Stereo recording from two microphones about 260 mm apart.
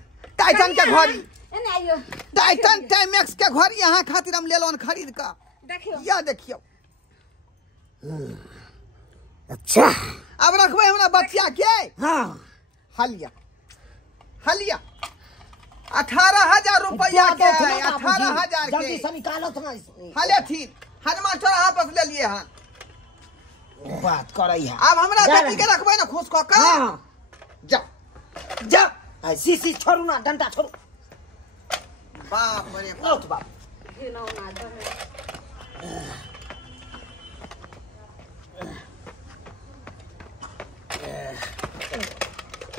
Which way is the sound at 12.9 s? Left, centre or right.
Centre.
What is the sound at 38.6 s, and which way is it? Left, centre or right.
Run, centre.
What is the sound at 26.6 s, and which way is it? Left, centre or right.
Speech, centre.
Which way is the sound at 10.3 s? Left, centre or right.
Left.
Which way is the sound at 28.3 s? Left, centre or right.
Centre.